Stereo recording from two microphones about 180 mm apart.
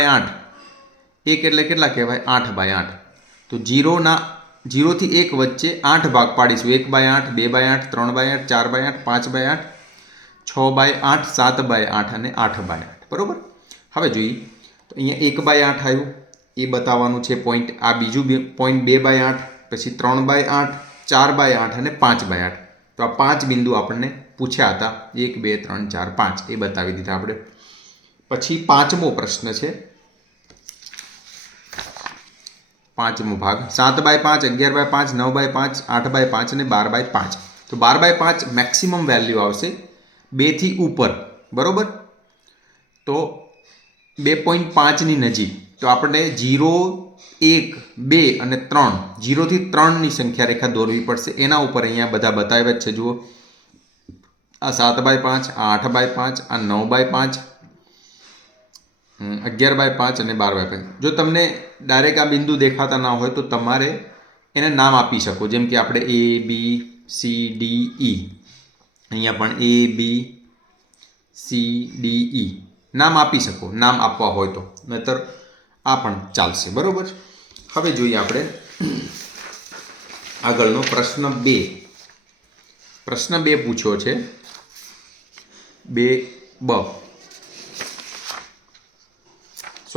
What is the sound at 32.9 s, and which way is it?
Speech, 15° right (ahead or behind).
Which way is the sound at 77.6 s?
20° right (ahead or behind).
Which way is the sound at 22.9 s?
20° right (ahead or behind).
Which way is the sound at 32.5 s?
20° right (ahead or behind).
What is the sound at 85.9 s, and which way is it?
A man's voice, 15° right (ahead or behind).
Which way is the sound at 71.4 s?
20° right (ahead or behind).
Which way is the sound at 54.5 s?
20° right (ahead or behind).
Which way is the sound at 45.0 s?
20° right (ahead or behind).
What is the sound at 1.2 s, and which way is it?
Speech, 20° right (ahead or behind).